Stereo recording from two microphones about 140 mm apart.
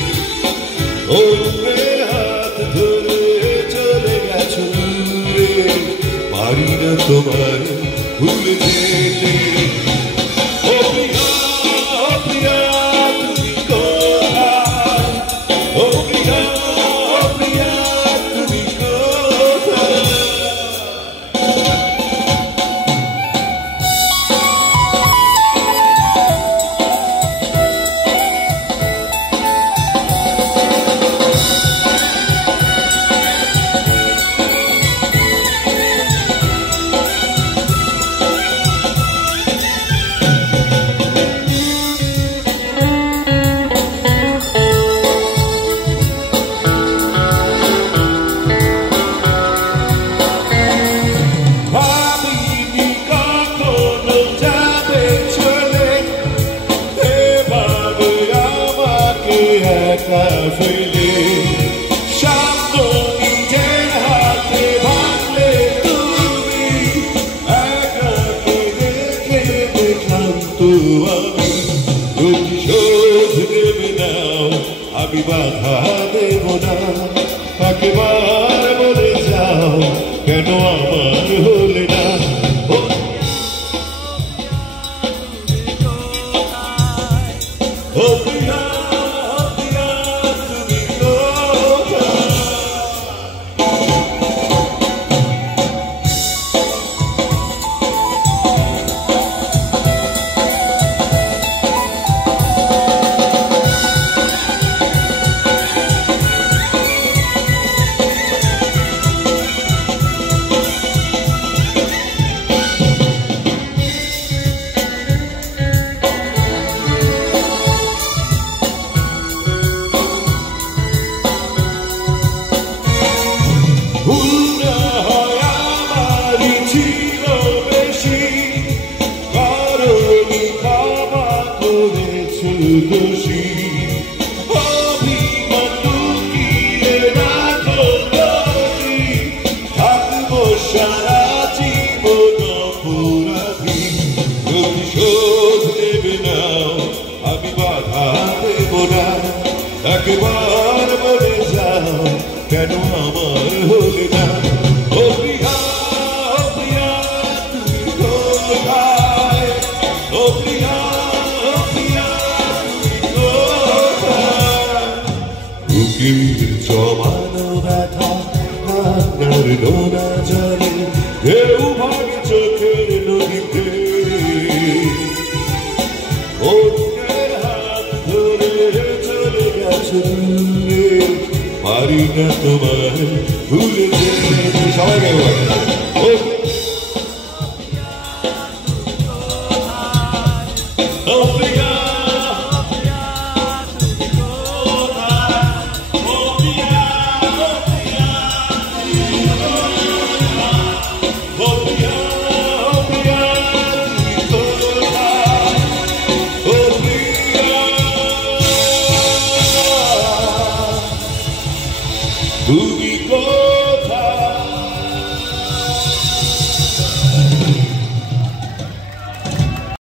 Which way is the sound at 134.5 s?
55° right (ahead or behind).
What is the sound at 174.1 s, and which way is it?
Music, 55° right (ahead or behind).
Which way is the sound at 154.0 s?
50° right (ahead or behind).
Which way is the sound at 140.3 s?
55° right (ahead or behind).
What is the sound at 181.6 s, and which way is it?
Music, 50° right (ahead or behind).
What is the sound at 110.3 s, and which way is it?
Music, 50° right (ahead or behind).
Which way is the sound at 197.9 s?
60° right (ahead or behind).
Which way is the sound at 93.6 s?
50° right (ahead or behind).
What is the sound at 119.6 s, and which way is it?
Music, 35° right (ahead or behind).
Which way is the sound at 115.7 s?
40° right (ahead or behind).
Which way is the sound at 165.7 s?
50° right (ahead or behind).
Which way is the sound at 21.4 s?
50° right (ahead or behind).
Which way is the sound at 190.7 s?
55° right (ahead or behind).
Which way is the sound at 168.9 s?
55° right (ahead or behind).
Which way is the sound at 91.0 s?
50° right (ahead or behind).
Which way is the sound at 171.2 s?
50° right (ahead or behind).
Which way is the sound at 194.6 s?
60° right (ahead or behind).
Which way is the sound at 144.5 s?
50° right (ahead or behind).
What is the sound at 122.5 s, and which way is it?
Music, 40° right (ahead or behind).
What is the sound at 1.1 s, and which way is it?
Music, 50° right (ahead or behind).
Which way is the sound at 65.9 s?
50° right (ahead or behind).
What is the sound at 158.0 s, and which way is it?
Music, 50° right (ahead or behind).